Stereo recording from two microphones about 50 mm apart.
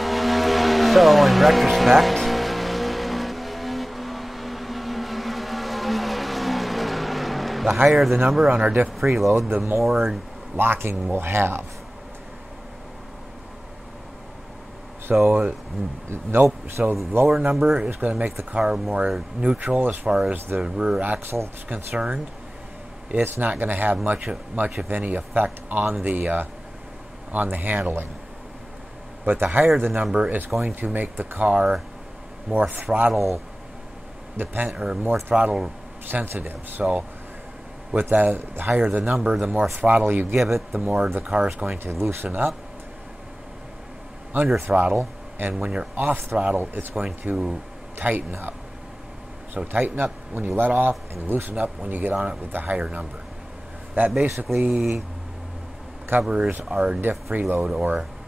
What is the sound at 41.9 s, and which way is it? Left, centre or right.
Speech, right.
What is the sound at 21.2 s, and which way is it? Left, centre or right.
Speech, right.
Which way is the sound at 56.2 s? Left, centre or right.
Centre.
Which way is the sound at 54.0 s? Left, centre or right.
Right.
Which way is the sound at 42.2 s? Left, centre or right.
Right.